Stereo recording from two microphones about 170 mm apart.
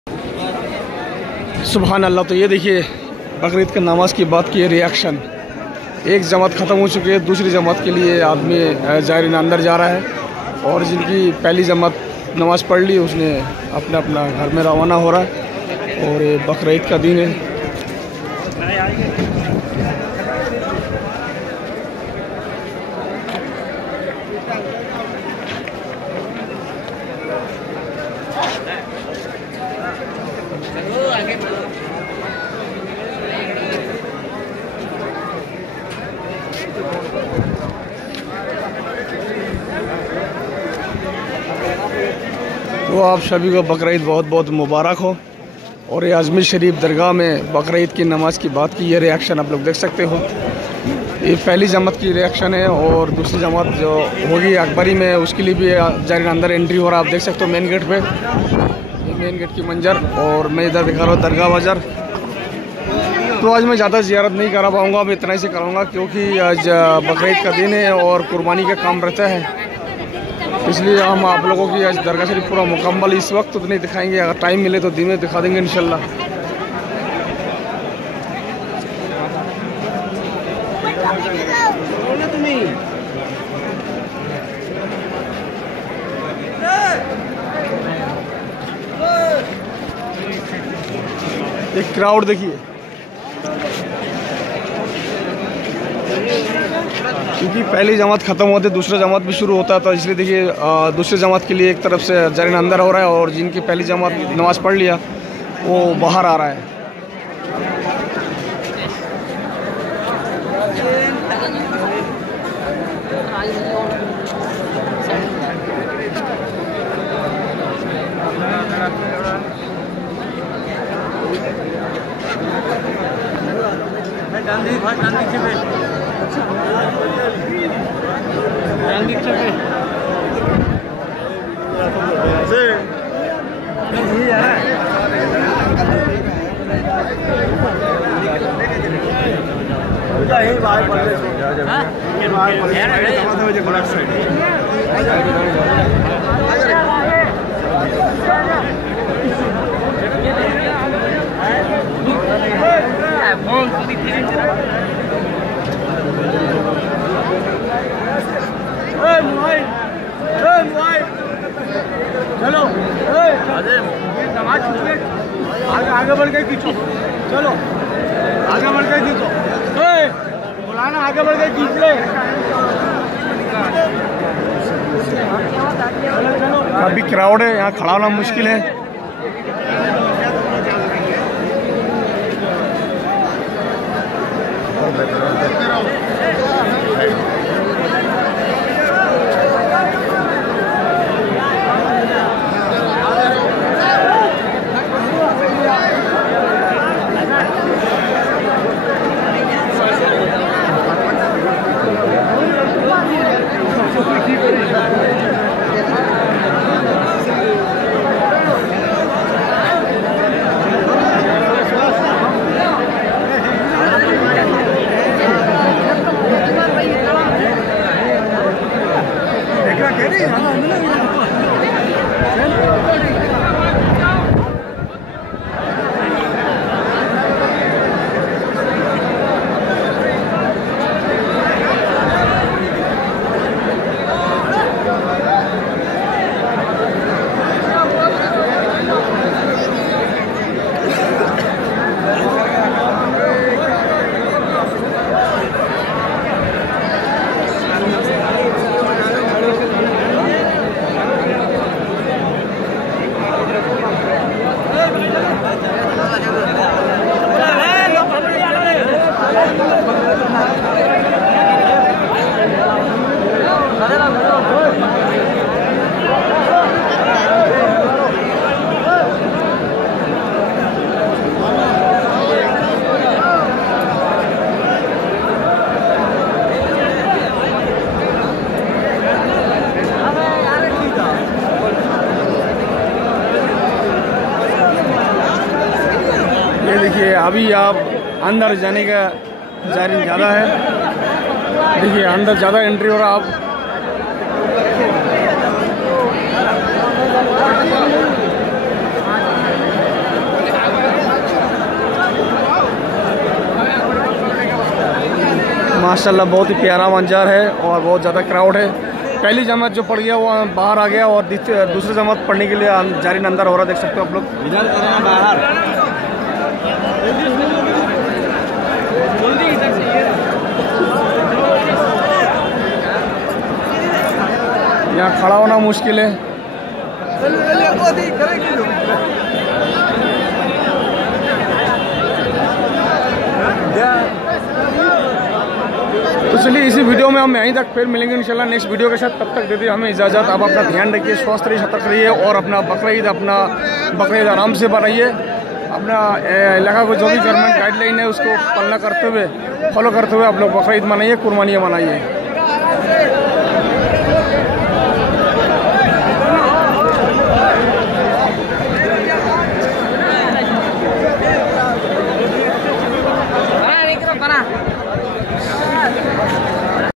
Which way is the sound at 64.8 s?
Centre (ahead or behind).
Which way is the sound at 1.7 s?
Centre (ahead or behind).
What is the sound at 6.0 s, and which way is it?
A man's voice, 20° right (ahead or behind).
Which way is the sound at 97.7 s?
10° left (ahead or behind).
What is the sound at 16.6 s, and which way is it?
A man's voice, 5° right (ahead or behind).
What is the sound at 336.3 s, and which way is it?
A man's voice, 25° right (ahead or behind).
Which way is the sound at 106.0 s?
10° right (ahead or behind).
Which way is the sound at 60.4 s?
10° right (ahead or behind).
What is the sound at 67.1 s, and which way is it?
Speech, 20° right (ahead or behind).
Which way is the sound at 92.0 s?
5° right (ahead or behind).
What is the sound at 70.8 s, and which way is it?
A man's voice, 5° right (ahead or behind).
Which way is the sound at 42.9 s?
15° right (ahead or behind).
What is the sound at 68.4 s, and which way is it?
A man's voice, 5° right (ahead or behind).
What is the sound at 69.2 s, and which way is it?
A man's voice, 5° right (ahead or behind).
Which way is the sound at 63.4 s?
Centre (ahead or behind).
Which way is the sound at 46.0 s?
20° right (ahead or behind).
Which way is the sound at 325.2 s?
25° right (ahead or behind).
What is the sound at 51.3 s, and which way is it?
A man's voice, 15° right (ahead or behind).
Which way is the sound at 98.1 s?
10° right (ahead or behind).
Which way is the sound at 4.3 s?
5° right (ahead or behind).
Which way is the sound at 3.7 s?
20° right (ahead or behind).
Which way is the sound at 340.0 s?
25° right (ahead or behind).